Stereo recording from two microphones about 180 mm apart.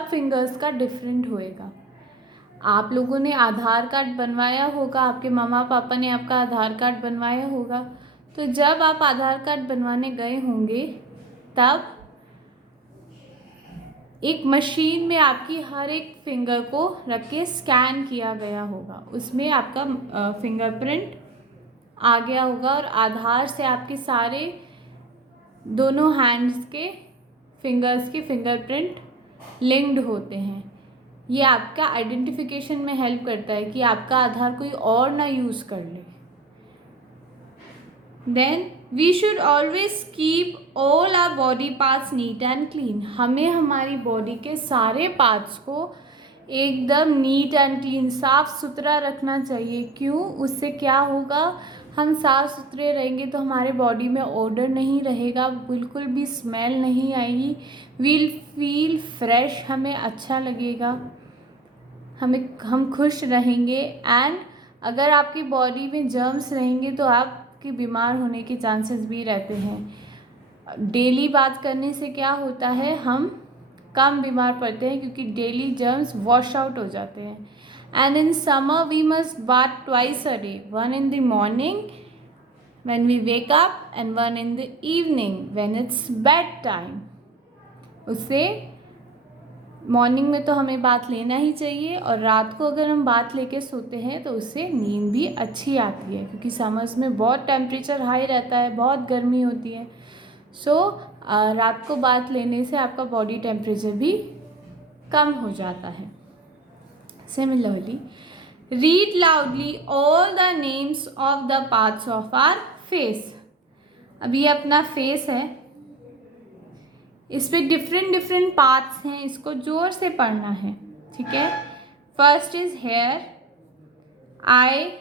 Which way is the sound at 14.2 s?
25° right (ahead or behind).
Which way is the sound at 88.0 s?
25° right (ahead or behind).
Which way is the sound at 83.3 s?
30° right (ahead or behind).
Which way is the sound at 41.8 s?
30° right (ahead or behind).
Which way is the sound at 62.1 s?
25° right (ahead or behind).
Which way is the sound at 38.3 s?
30° right (ahead or behind).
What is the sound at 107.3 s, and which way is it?
A woman's voice, 25° right (ahead or behind).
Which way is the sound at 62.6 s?
25° right (ahead or behind).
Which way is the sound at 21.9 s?
30° right (ahead or behind).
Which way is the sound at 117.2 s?
20° right (ahead or behind).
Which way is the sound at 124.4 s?
25° right (ahead or behind).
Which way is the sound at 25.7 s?
25° right (ahead or behind).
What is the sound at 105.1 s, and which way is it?
A woman's voice, 25° right (ahead or behind).